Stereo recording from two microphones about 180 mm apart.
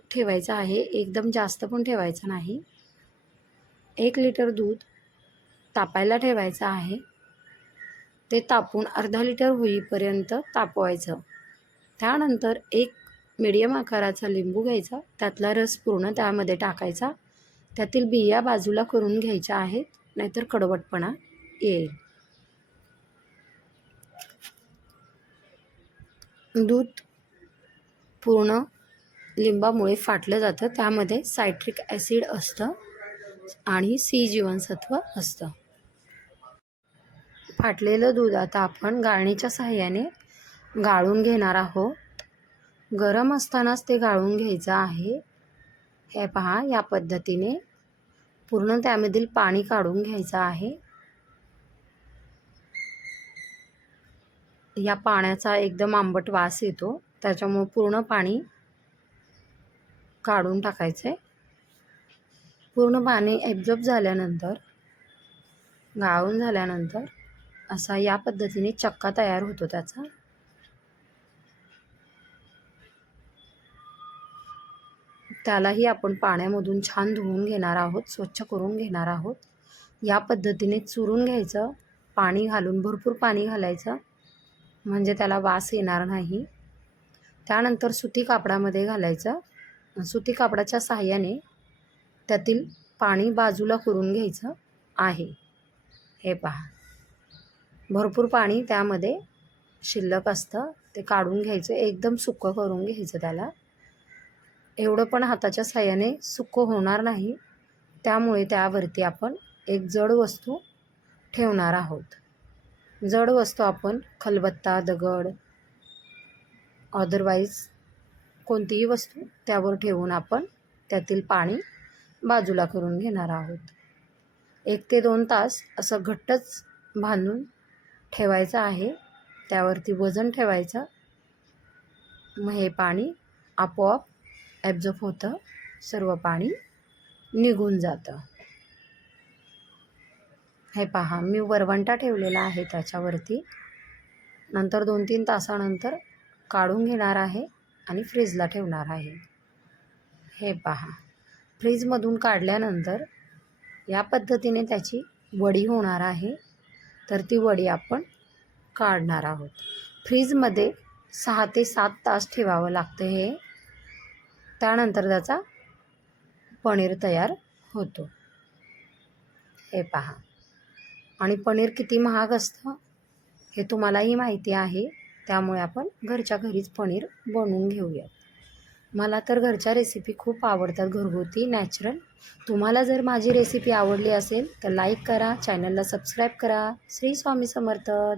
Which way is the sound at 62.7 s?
15° right (ahead or behind).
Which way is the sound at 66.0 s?
15° right (ahead or behind).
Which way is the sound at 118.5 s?
20° right (ahead or behind).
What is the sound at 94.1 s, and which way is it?
A woman's voice, 15° right (ahead or behind).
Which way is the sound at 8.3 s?
15° right (ahead or behind).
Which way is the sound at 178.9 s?
20° right (ahead or behind).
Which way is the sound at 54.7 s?
10° right (ahead or behind).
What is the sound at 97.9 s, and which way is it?
A woman's voice, 15° right (ahead or behind).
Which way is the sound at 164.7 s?
15° right (ahead or behind).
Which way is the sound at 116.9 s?
20° right (ahead or behind).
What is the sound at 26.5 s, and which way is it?
Speech, 20° right (ahead or behind).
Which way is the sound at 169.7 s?
20° right (ahead or behind).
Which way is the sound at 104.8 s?
20° right (ahead or behind).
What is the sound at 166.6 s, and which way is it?
A woman's voice, 15° right (ahead or behind).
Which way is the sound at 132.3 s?
20° right (ahead or behind).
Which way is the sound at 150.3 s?
20° right (ahead or behind).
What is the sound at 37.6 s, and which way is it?
A woman's voice, 20° right (ahead or behind).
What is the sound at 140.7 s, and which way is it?
A woman's voice, 20° right (ahead or behind).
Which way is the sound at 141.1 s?
15° right (ahead or behind).